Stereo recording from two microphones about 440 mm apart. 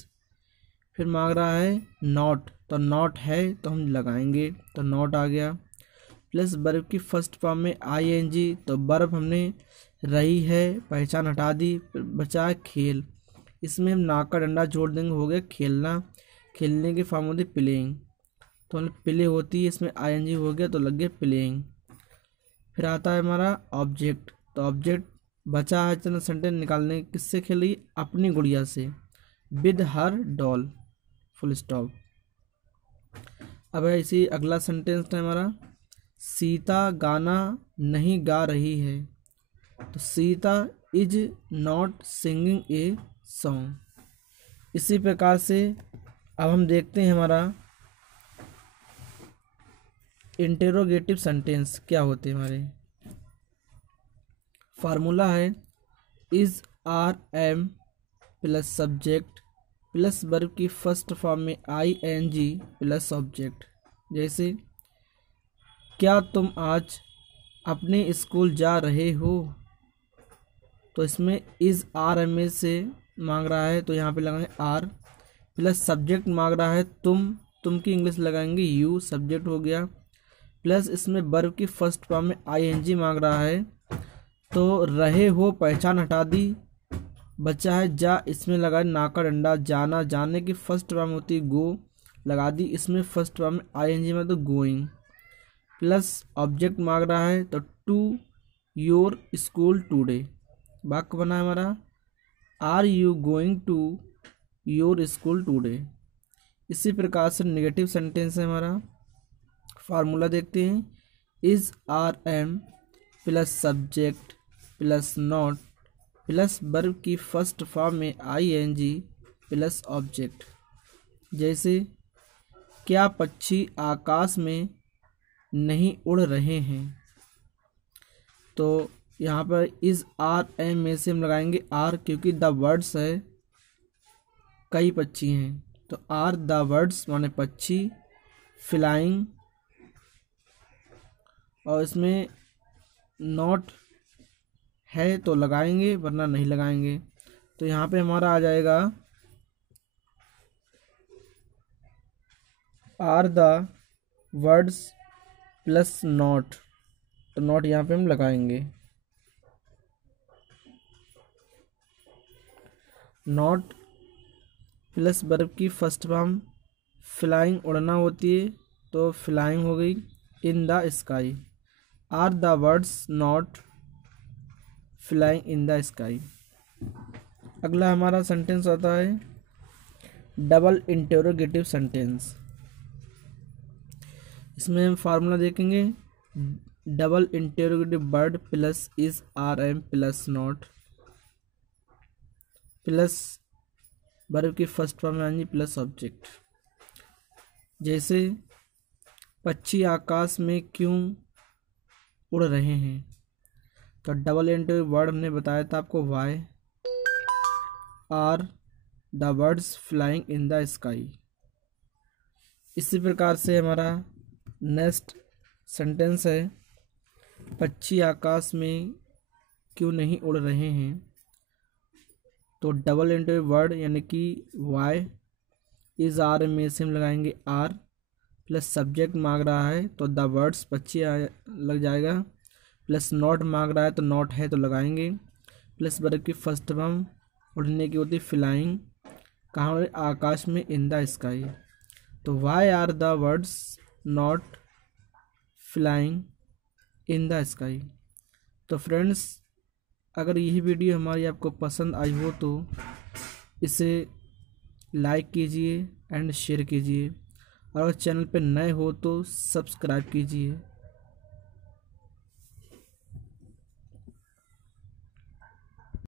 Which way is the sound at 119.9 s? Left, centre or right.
Right.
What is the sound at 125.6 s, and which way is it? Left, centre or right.
Speech, right.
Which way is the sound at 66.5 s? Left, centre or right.
Centre.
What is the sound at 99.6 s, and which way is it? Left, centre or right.
Speech, right.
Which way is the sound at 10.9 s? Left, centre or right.
Centre.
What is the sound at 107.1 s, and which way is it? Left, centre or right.
Speech, centre.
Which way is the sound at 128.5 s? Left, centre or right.
Right.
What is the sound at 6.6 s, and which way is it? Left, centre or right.
Speech, centre.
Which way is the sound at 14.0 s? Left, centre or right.
Centre.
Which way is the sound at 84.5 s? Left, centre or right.
Right.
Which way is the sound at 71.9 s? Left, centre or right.
Centre.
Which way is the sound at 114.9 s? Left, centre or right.
Centre.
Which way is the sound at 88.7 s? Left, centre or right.
Centre.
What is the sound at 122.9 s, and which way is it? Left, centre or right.
Speech, centre.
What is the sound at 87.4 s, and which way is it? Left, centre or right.
Speech, centre.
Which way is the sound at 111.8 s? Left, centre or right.
Centre.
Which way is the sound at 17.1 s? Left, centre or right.
Centre.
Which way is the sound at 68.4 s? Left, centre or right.
Centre.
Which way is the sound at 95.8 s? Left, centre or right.
Centre.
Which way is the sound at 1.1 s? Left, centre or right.
Centre.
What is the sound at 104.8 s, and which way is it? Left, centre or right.
Speech, right.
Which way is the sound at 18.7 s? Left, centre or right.
Centre.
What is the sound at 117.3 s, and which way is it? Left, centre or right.
Speech, right.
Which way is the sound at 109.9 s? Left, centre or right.
Right.